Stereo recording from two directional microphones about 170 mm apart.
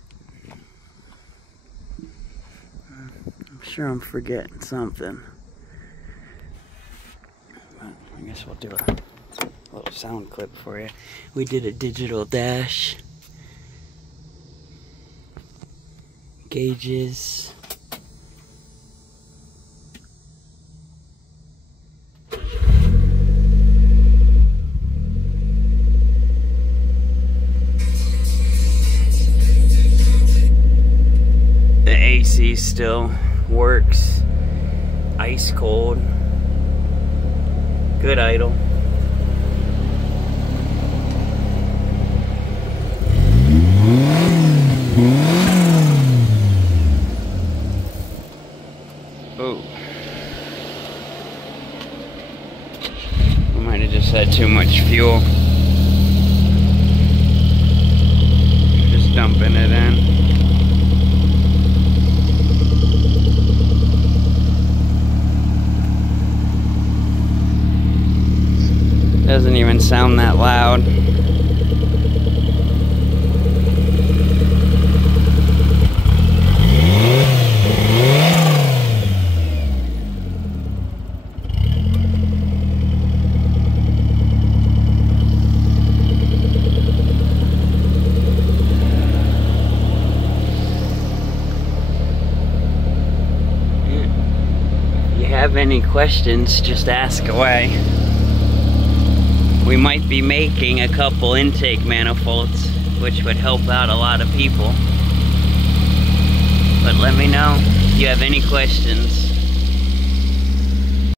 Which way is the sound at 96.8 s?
10° right (ahead or behind).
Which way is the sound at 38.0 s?
10° right (ahead or behind).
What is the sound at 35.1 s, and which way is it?
Speech, 10° right (ahead or behind).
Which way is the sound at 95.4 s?
5° left (ahead or behind).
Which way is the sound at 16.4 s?
55° right (ahead or behind).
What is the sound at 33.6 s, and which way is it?
Speech, 15° right (ahead or behind).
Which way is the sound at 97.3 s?
10° left (ahead or behind).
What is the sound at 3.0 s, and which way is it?
Speech, 25° left (ahead or behind).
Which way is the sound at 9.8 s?
35° left (ahead or behind).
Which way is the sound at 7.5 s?
35° left (ahead or behind).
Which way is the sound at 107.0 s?
Centre (ahead or behind).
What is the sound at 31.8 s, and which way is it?
Music, centre (ahead or behind).